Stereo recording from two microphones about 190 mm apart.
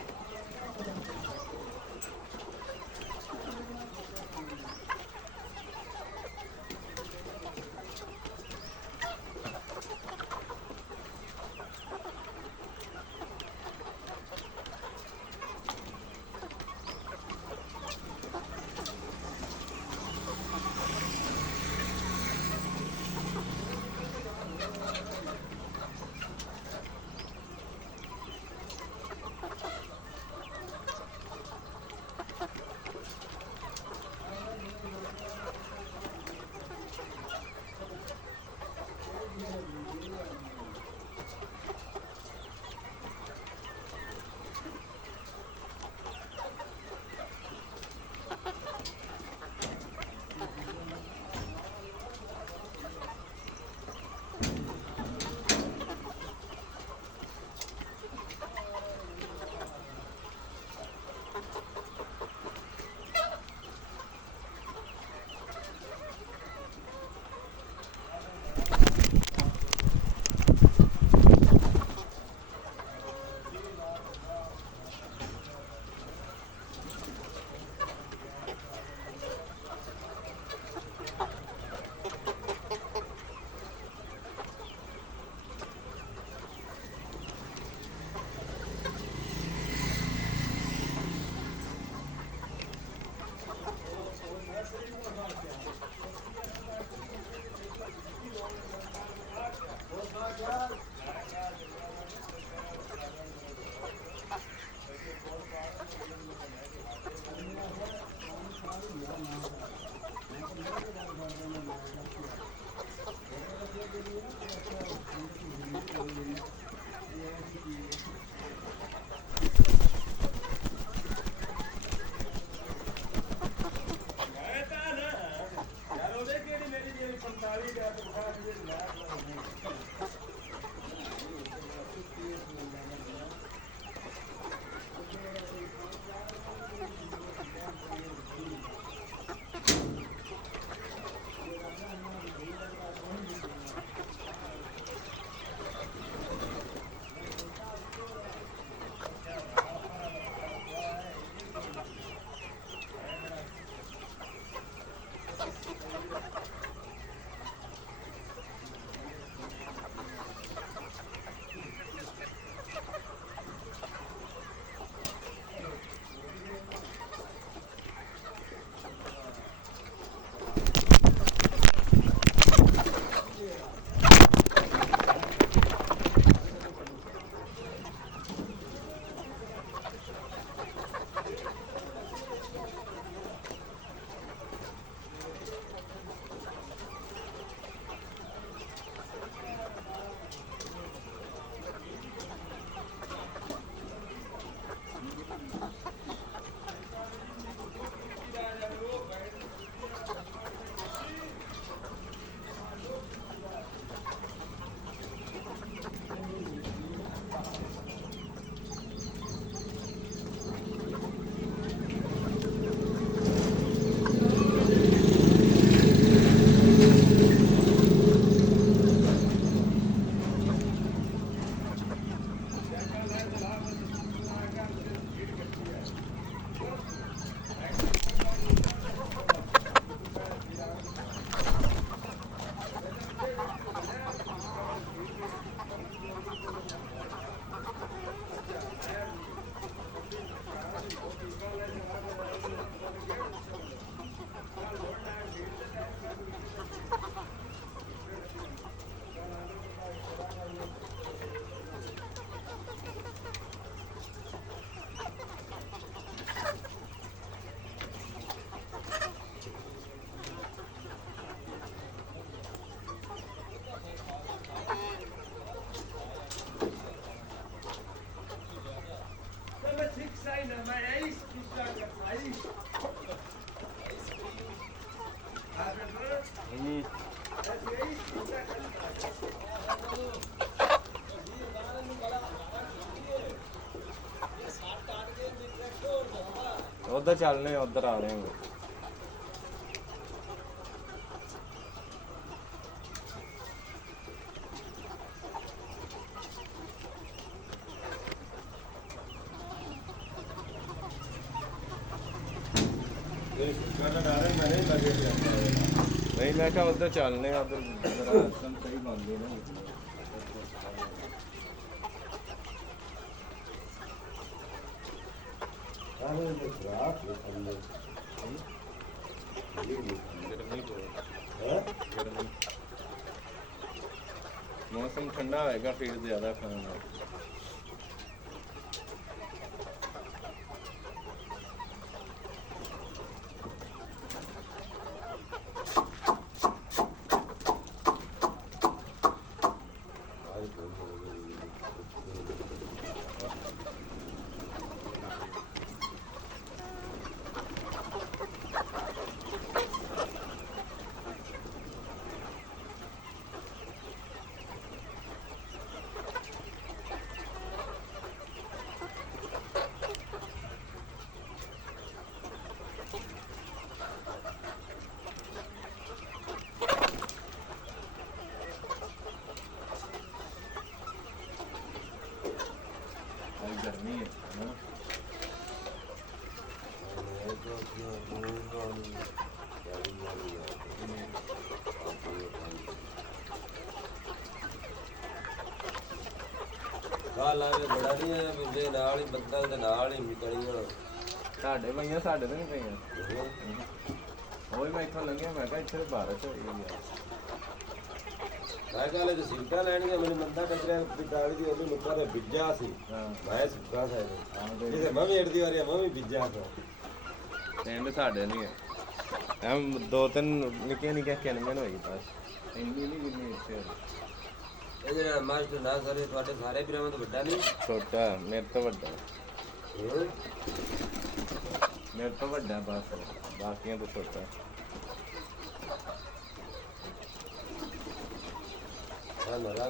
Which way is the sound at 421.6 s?
10° right (ahead or behind).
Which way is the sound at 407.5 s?
10° right (ahead or behind).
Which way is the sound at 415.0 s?
20° left (ahead or behind).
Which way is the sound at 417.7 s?
15° right (ahead or behind).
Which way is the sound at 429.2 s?
15° left (ahead or behind).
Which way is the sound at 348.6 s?
10° right (ahead or behind).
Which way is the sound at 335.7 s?
20° left (ahead or behind).